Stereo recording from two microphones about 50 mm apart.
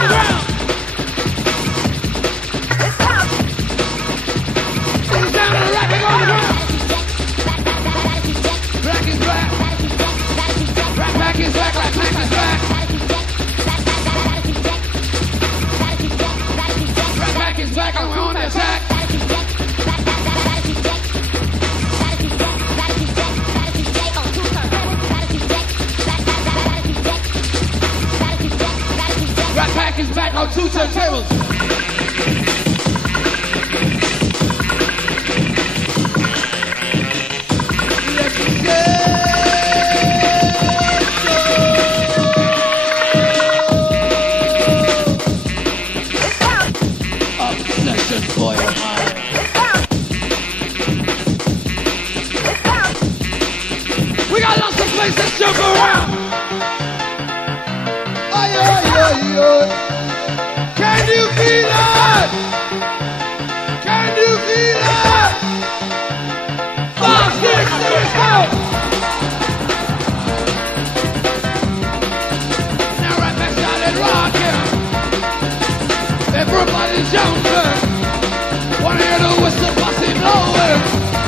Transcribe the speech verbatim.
Two turntables. We got lots of places to jump around. Ay, ay, ay, ay. Can you feel it? Can you feel it? Five, six, six, go! Now right back started rocking. Everybody's jumping. Wanna hear the whistle passing blowing.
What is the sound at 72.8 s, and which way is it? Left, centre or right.
Music, left.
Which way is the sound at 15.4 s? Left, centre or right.
Left.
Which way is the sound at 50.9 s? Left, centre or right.
Left.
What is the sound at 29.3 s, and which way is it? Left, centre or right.
Music, left.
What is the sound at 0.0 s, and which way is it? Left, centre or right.
Music, left.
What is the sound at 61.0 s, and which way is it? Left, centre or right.
Music, centre.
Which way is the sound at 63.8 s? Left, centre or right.
Left.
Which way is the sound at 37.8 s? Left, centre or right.
Left.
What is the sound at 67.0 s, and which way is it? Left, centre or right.
Music, centre.